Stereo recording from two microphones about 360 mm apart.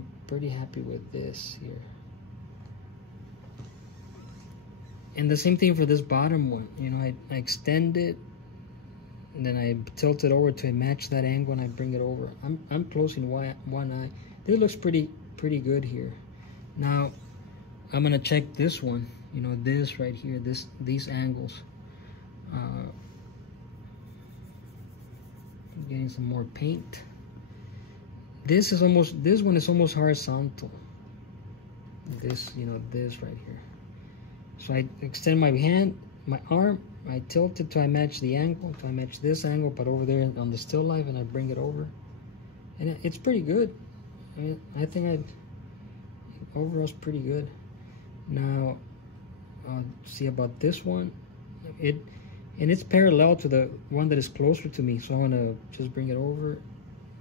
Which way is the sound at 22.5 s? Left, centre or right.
Left.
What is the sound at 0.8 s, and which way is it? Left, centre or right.
Speech, left.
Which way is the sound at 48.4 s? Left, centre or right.
Left.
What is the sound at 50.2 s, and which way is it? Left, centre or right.
Speech, left.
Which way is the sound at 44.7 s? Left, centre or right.
Left.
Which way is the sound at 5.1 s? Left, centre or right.
Left.